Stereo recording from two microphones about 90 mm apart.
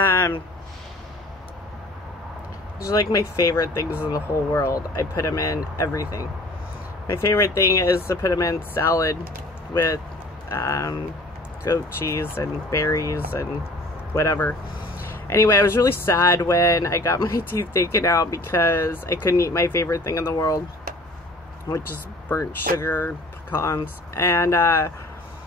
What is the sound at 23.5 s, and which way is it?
Speech, 35° left (ahead or behind).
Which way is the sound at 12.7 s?
35° left (ahead or behind).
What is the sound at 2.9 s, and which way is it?
Speech, 40° left (ahead or behind).